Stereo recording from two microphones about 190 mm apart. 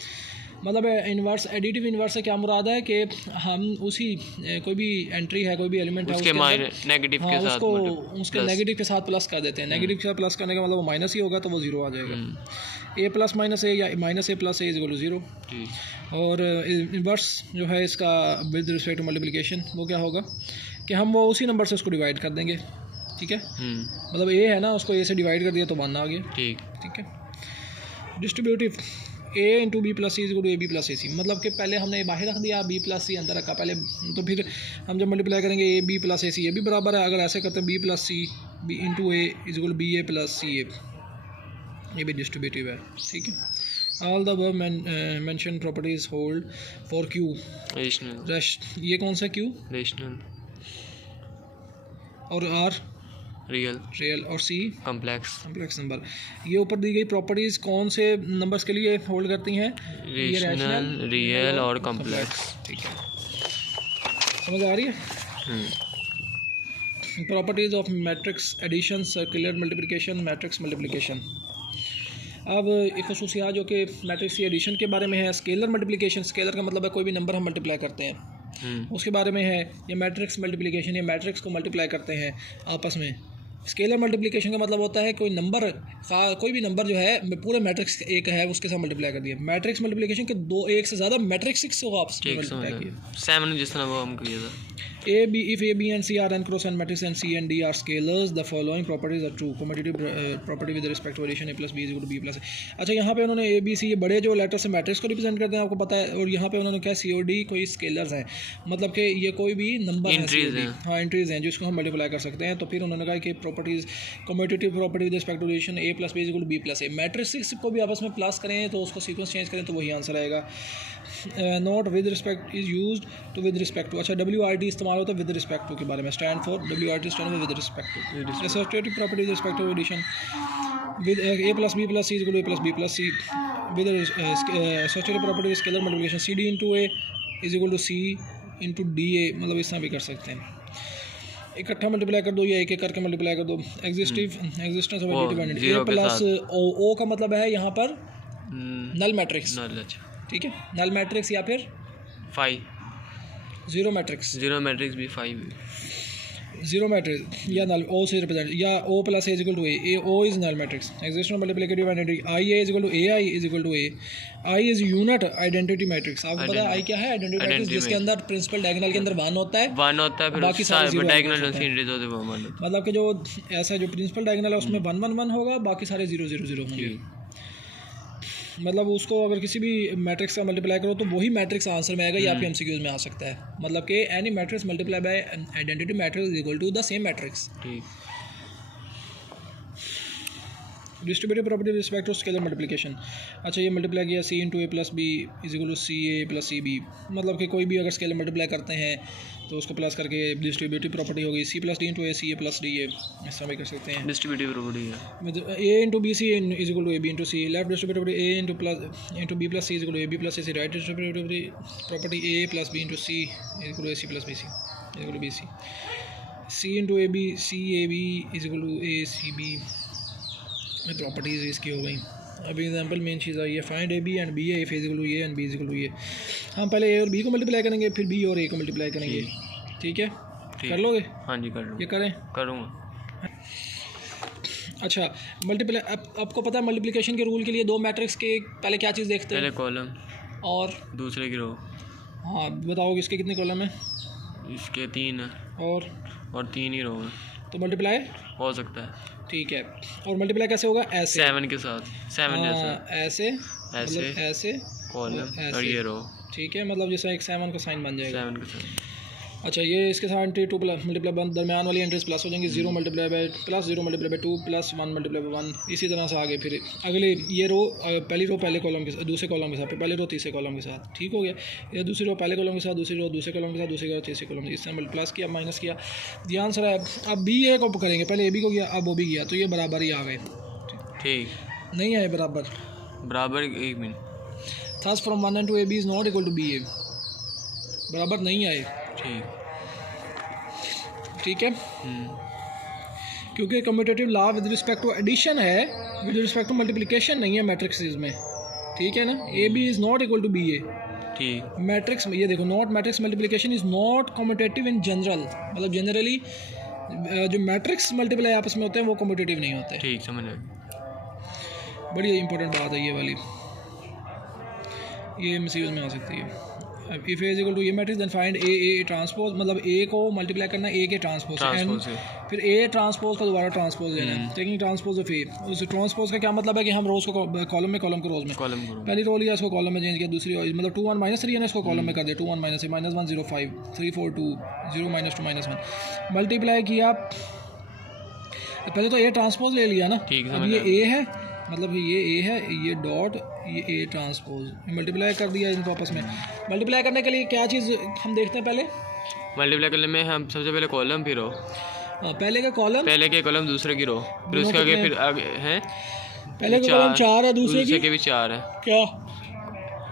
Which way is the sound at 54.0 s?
65° right (ahead or behind).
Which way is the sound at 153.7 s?
60° right (ahead or behind).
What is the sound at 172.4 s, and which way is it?
A man's voice, 65° right (ahead or behind).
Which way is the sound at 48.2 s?
70° right (ahead or behind).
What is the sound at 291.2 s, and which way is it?
A man's voice, 60° right (ahead or behind).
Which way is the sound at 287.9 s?
55° right (ahead or behind).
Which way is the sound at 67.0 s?
70° right (ahead or behind).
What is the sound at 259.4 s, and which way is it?
Speech, 65° right (ahead or behind).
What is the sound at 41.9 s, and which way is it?
Speech, 70° right (ahead or behind).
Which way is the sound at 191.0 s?
65° right (ahead or behind).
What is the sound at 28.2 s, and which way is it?
Speech, 70° right (ahead or behind).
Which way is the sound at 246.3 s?
Centre (ahead or behind).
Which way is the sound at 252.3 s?
70° right (ahead or behind).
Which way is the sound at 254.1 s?
65° right (ahead or behind).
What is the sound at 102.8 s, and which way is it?
Speech, 60° right (ahead or behind).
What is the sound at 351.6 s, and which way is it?
A man's voice, 60° right (ahead or behind).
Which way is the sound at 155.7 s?
65° right (ahead or behind).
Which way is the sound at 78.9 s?
60° right (ahead or behind).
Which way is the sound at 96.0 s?
65° right (ahead or behind).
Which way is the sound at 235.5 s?
65° right (ahead or behind).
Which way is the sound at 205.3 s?
60° right (ahead or behind).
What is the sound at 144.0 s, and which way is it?
Speech, 65° right (ahead or behind).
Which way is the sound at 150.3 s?
55° right (ahead or behind).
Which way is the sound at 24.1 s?
65° right (ahead or behind).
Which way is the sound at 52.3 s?
65° right (ahead or behind).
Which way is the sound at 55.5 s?
70° right (ahead or behind).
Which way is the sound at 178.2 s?
70° right (ahead or behind).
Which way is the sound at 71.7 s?
65° right (ahead or behind).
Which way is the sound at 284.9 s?
55° right (ahead or behind).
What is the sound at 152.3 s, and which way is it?
Speech, centre (ahead or behind).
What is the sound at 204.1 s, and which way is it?
Speech, 5° right (ahead or behind).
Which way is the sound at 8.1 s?
65° right (ahead or behind).